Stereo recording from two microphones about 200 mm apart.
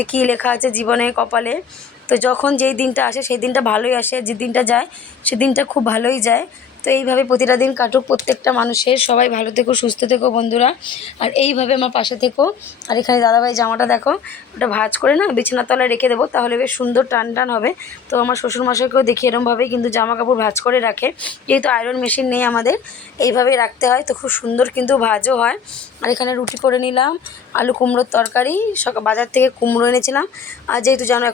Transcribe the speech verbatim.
কি লেখা আছে জীবনে কপালে। তো যখন যেই দিনটা আসে সেই দিনটা ভালোই আসে, যে দিনটা যায় সে দিনটা খুব ভালোই যায়। তো এইভাবে প্রতিটা দিন কাটুক প্রত্যেকটা মানুষের। সবাই ভালো থেকো, সুস্থ থেকো বন্ধুরা, আর এইভাবে আমার পাশে থেকো। আর এখানে দাদাভাই জামাটা দেখো, ওটা ভাঁজ করে না বিছানার তলায় রেখে দেবো, তাহলে বেশ সুন্দর টান টান হবে। তো আমার শ্বশুরমশাইকেও দেখি এরমভাবেই কিন্তু জামা কাপড় ভাঁজ করে রাখে, যেহেতু আয়রন মেশিন নেই আমাদের, এইভাবেই রাখতে হয়। তো খুব সুন্দর কিন্তু ভাঁজও হয়। আর এখানে রুটি করে নিলাম, আলু কুমড়োর তরকারি, সকাল বাজার থেকে কুমড়ো এনেছিলাম। আর যেহেতু জানো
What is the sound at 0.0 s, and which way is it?
A woman's voice, 5° left (ahead or behind).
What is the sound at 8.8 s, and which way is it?
A woman's voice, 30° left (ahead or behind).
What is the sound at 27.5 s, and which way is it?
Speech, 10° left (ahead or behind).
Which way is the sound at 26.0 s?
15° left (ahead or behind).